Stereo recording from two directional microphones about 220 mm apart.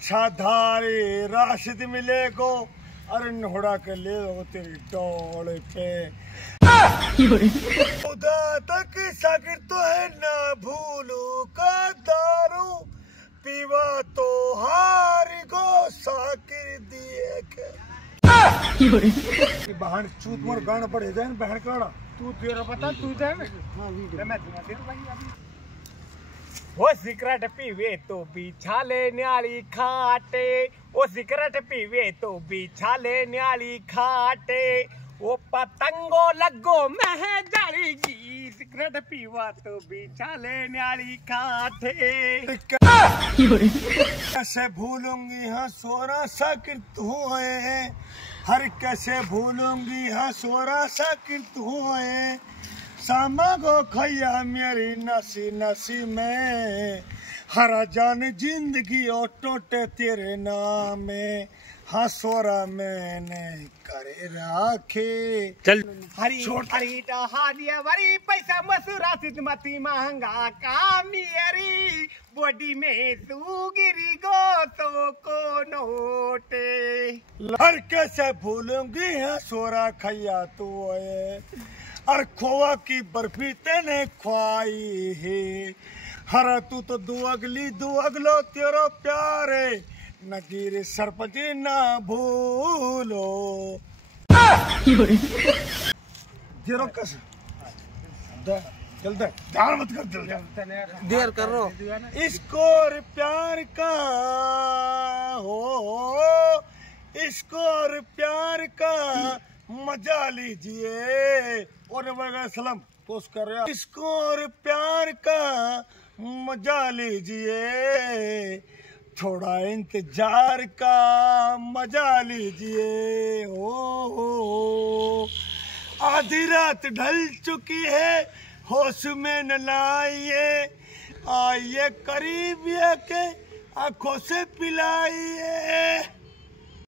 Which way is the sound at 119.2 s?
5° right (ahead or behind).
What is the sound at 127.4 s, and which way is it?
Speech, 10° right (ahead or behind).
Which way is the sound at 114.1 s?
10° right (ahead or behind).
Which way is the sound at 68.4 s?
15° right (ahead or behind).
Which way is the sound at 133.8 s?
10° right (ahead or behind).